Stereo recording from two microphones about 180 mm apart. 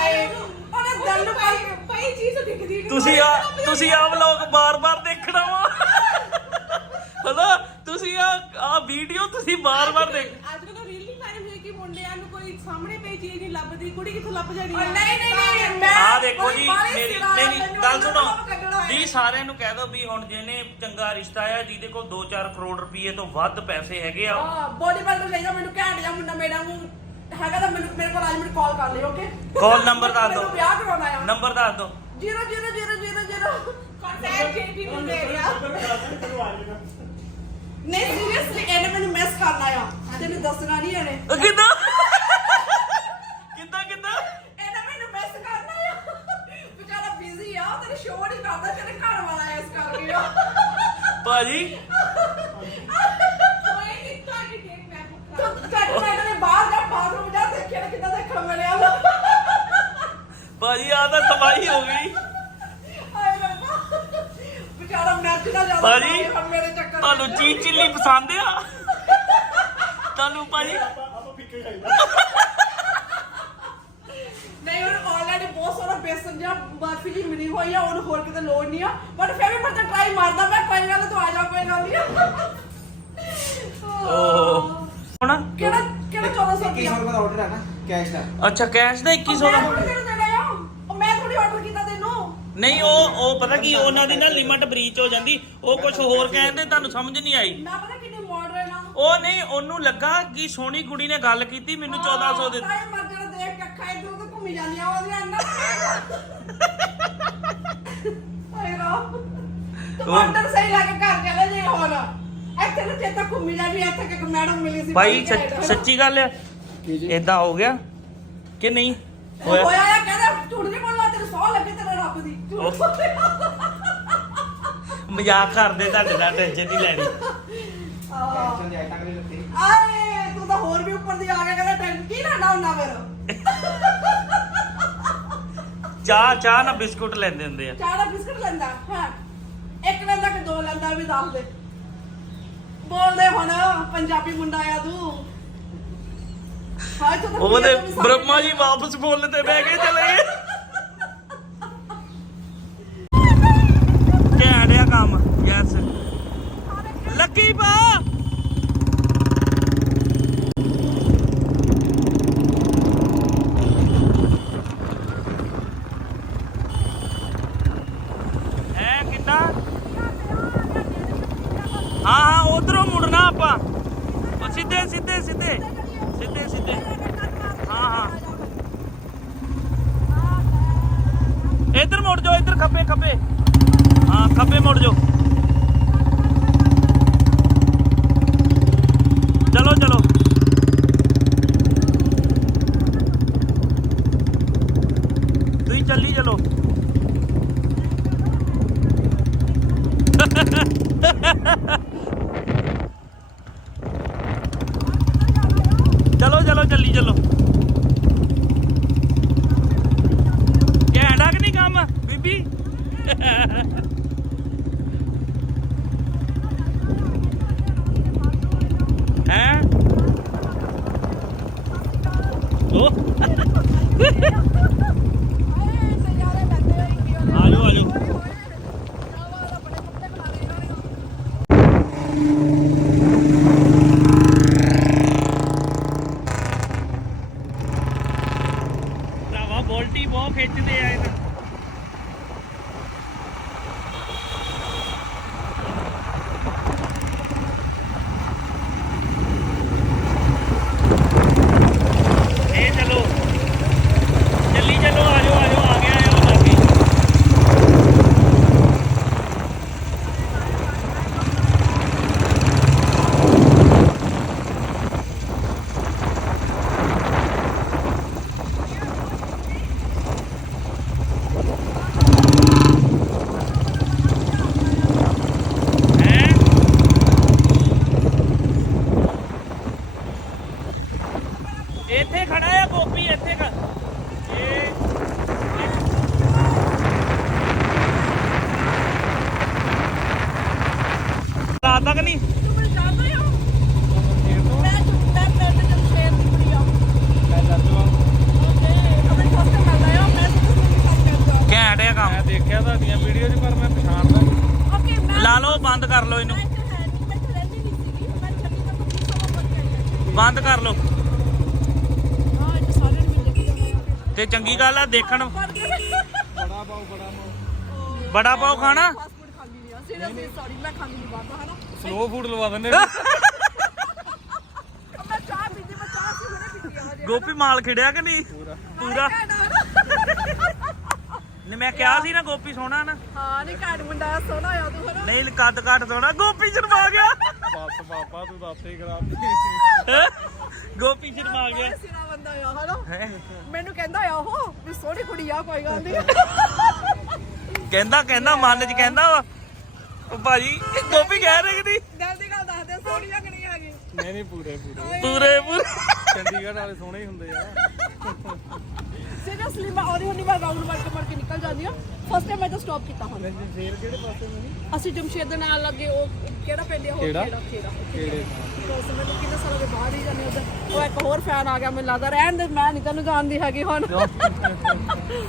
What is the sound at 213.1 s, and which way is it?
Vehicle, 45° right (ahead or behind).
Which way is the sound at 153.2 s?
5° left (ahead or behind).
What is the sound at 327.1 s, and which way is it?
Speech, 15° right (ahead or behind).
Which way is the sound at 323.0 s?
20° left (ahead or behind).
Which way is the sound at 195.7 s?
20° right (ahead or behind).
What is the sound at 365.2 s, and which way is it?
Speech, 65° left (ahead or behind).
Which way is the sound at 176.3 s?
15° left (ahead or behind).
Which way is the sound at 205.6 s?
5° left (ahead or behind).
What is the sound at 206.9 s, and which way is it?
Vehicle, centre (ahead or behind).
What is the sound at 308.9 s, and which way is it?
Vehicle, 20° left (ahead or behind).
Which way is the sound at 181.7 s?
10° right (ahead or behind).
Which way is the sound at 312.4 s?
35° left (ahead or behind).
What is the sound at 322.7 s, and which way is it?
Speech, 20° left (ahead or behind).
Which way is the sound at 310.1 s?
30° left (ahead or behind).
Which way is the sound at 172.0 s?
5° left (ahead or behind).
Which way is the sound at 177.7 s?
20° left (ahead or behind).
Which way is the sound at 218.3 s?
Centre (ahead or behind).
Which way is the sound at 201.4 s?
25° right (ahead or behind).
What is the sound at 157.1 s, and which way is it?
Speech, 20° left (ahead or behind).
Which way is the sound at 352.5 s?
60° left (ahead or behind).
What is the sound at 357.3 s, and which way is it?
Speech, 65° left (ahead or behind).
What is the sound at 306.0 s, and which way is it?
Vehicle, 20° left (ahead or behind).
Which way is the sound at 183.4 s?
5° left (ahead or behind).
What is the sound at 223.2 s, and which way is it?
Vehicle, 40° right (ahead or behind).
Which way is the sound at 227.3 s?
30° left (ahead or behind).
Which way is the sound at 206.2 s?
15° right (ahead or behind).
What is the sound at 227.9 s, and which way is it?
Boat, 20° left (ahead or behind).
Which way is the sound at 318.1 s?
5° left (ahead or behind).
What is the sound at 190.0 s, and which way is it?
Vehicle, centre (ahead or behind).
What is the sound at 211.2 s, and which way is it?
Vehicle, 35° right (ahead or behind).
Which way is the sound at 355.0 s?
30° left (ahead or behind).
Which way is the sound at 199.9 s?
Centre (ahead or behind).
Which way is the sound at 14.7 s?
60° left (ahead or behind).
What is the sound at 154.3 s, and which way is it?
Vehicle, 20° left (ahead or behind).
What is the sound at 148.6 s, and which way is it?
A man's voice, 20° left (ahead or behind).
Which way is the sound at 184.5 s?
15° right (ahead or behind).